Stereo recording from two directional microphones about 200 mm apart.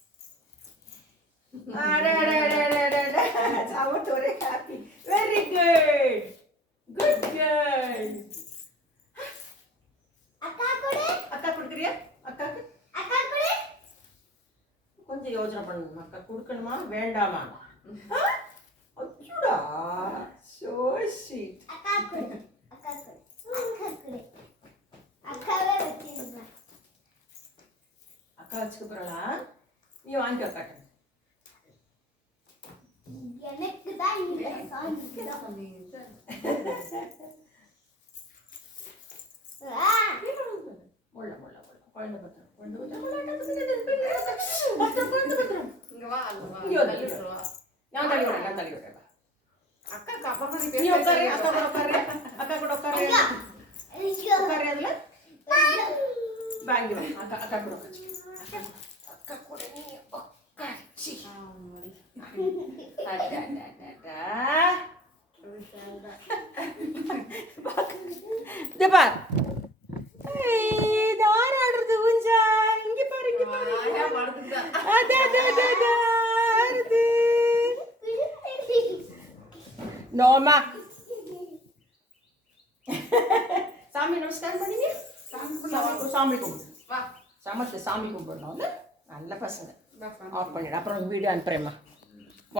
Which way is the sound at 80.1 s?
15° right (ahead or behind).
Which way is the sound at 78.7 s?
15° left (ahead or behind).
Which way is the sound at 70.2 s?
10° right (ahead or behind).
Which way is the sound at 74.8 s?
10° right (ahead or behind).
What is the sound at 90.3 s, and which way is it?
Speech, 15° right (ahead or behind).